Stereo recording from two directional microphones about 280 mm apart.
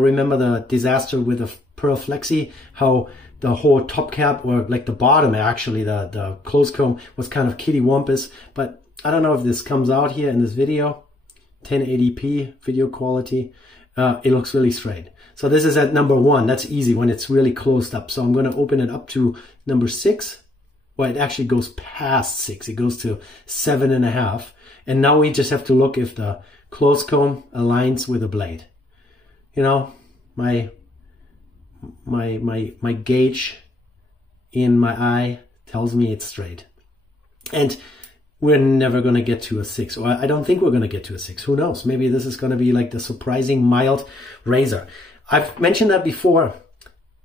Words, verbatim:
Remember the disaster with the Pearl Flexi, how the whole top cap, or like the bottom actually, the, the closed comb was kind of kitty-wampus. But I don't know if this comes out here in this video. ten eighty p video quality. Uh, it looks really straight. So this is at number one. That's easy when it's really closed up. So I'm going to open it up to number six. Well, it actually goes past six. It goes to seven and a half. And now we just have to look if the closed comb aligns with the blade. You know, my my my my gauge in my eye tells me it's straight. And we're never going to get to a six, or I don't think we're going to get to a six. Who knows? Maybe this is going to be like the surprising mild razor. I've mentioned that before.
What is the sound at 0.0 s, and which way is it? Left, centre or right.
Speech, centre.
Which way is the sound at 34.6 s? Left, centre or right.
Centre.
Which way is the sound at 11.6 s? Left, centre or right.
Centre.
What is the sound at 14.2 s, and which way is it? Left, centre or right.
Speech, centre.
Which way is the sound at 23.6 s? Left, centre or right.
Centre.